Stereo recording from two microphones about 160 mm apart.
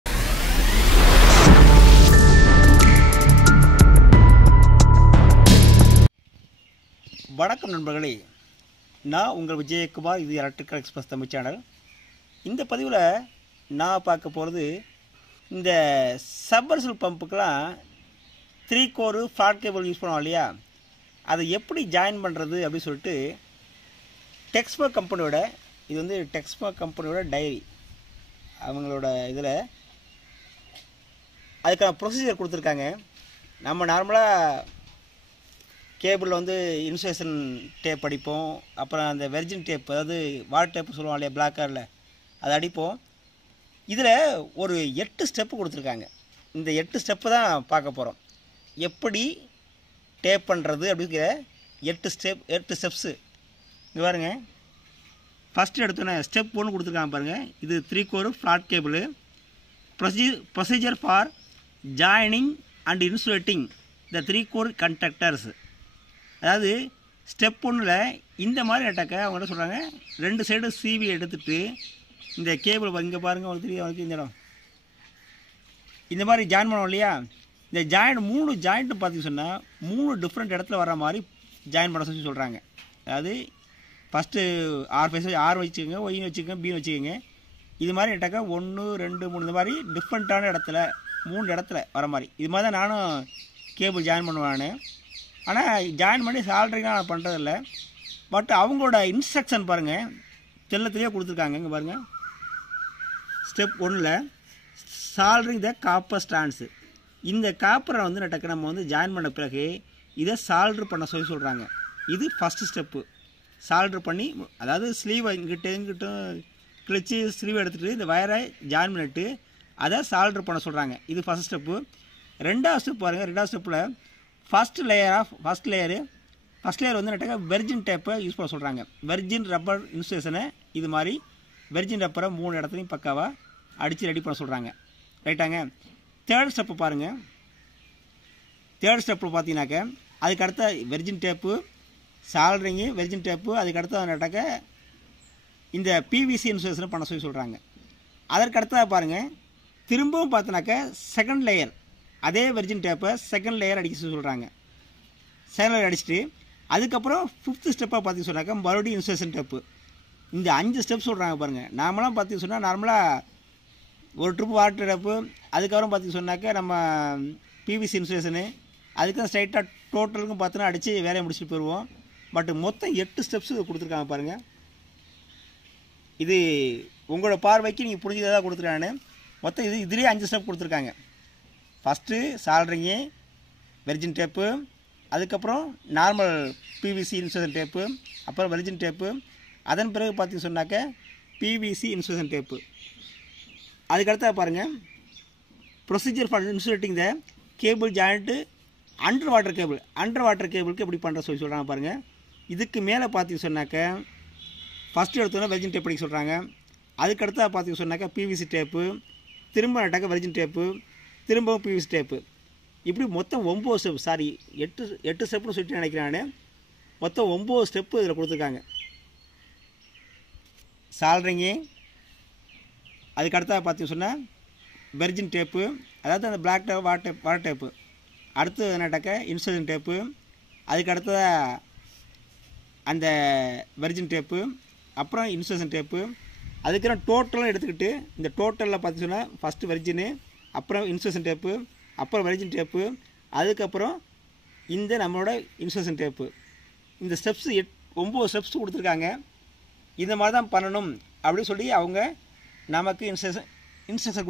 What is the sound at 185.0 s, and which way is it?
Speech, centre (ahead or behind).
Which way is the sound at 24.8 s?
15° left (ahead or behind).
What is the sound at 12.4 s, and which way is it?
Speech, centre (ahead or behind).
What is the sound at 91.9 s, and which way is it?
Speech, 10° left (ahead or behind).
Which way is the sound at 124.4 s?
Centre (ahead or behind).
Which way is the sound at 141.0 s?
Centre (ahead or behind).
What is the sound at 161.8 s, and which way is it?
A man's voice, centre (ahead or behind).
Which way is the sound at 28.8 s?
Centre (ahead or behind).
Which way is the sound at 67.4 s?
5° left (ahead or behind).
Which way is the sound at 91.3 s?
Centre (ahead or behind).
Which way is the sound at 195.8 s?
Centre (ahead or behind).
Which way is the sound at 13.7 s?
Centre (ahead or behind).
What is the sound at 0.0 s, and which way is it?
Vehicle, centre (ahead or behind).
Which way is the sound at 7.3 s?
Centre (ahead or behind).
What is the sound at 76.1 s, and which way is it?
A man's voice, centre (ahead or behind).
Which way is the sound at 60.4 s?
5° left (ahead or behind).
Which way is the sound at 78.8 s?
10° left (ahead or behind).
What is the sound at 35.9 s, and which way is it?
A man's voice, 5° right (ahead or behind).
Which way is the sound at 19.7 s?
Centre (ahead or behind).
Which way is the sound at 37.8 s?
Centre (ahead or behind).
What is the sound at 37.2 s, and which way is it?
Speech, 20° left (ahead or behind).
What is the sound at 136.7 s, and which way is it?
Speech, centre (ahead or behind).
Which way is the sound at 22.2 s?
10° left (ahead or behind).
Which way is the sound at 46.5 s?
Centre (ahead or behind).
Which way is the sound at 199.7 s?
Centre (ahead or behind).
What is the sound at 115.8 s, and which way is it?
Speech, centre (ahead or behind).